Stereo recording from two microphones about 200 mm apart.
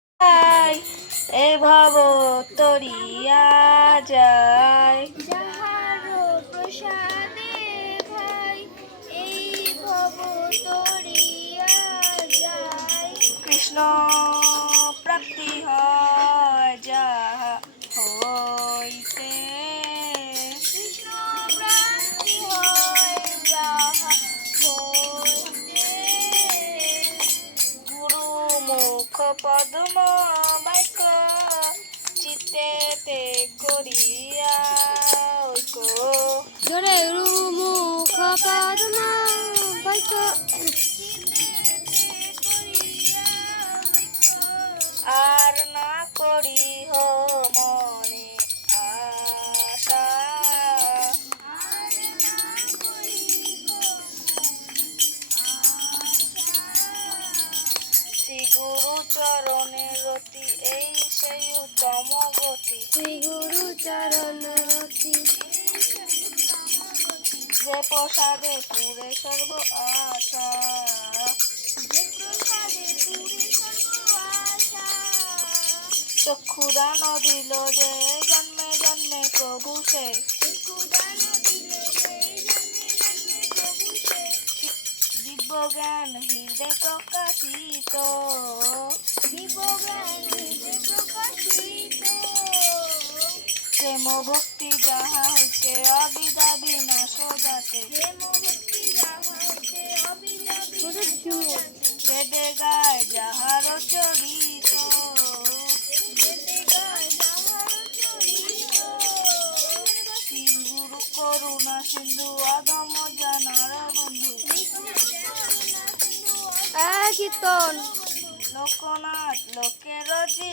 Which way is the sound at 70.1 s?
35° left (ahead or behind).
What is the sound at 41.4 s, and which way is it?
Music, 40° right (ahead or behind).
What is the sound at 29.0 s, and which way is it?
Music, 45° right (ahead or behind).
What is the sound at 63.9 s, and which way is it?
Music, 20° left (ahead or behind).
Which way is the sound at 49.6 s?
50° right (ahead or behind).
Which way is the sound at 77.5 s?
50° left (ahead or behind).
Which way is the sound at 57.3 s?
55° right (ahead or behind).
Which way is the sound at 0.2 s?
40° left (ahead or behind).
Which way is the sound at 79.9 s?
35° left (ahead or behind).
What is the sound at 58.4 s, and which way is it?
Music, 50° right (ahead or behind).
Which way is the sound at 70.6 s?
50° left (ahead or behind).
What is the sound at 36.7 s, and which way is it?
Music, 25° left (ahead or behind).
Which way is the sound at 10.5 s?
40° left (ahead or behind).